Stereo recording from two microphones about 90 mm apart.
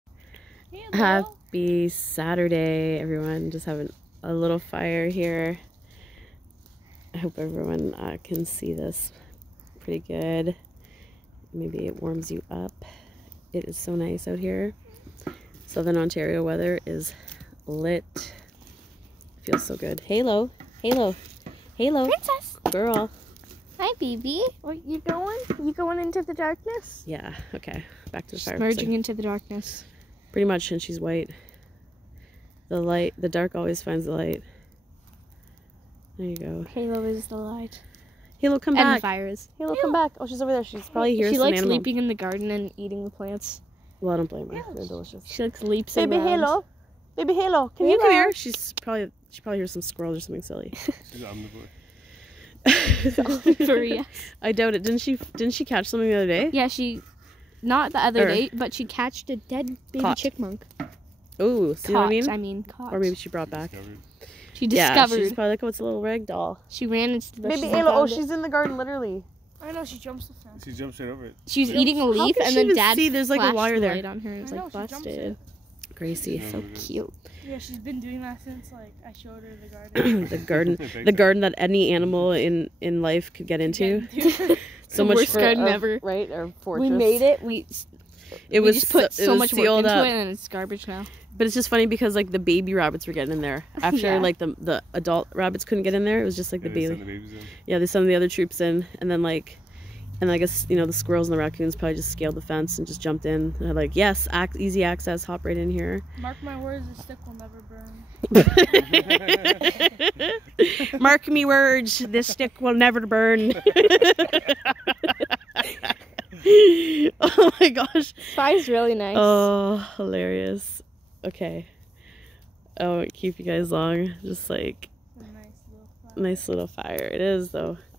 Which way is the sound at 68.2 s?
25° left (ahead or behind).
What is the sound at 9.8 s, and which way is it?
Speech, centre (ahead or behind).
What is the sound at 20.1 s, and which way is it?
Speech, 60° left (ahead or behind).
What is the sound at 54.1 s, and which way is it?
Speech, centre (ahead or behind).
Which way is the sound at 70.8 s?
40° right (ahead or behind).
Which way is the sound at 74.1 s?
40° right (ahead or behind).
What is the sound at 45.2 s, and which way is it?
A woman's voice, 15° right (ahead or behind).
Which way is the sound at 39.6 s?
5° right (ahead or behind).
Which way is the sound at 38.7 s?
15° right (ahead or behind).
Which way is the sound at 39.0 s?
25° right (ahead or behind).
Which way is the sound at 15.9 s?
Centre (ahead or behind).